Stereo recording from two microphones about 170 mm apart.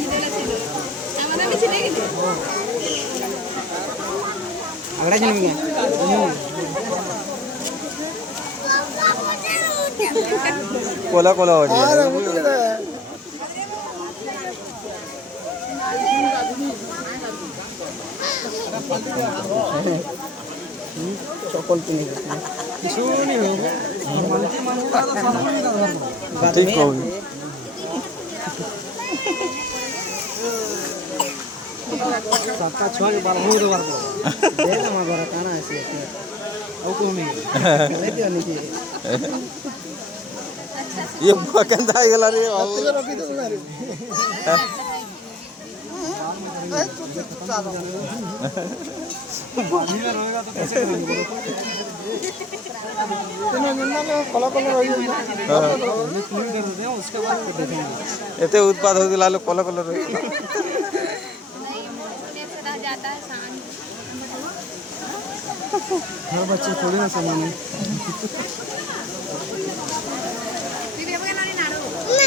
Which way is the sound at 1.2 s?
50° right (ahead or behind).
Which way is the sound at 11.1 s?
20° right (ahead or behind).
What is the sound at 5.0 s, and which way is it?
Speech, 45° right (ahead or behind).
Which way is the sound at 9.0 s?
50° left (ahead or behind).